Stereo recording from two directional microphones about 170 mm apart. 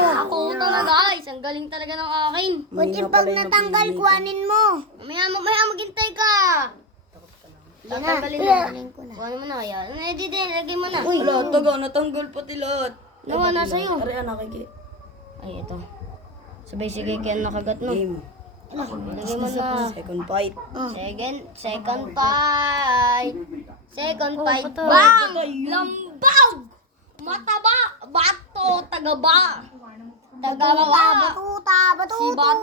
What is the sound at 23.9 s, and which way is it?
A child's voice, 30° right (ahead or behind).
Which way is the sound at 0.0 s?
30° right (ahead or behind).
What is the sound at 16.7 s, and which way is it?
A woman's voice, 40° right (ahead or behind).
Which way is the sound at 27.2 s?
40° right (ahead or behind).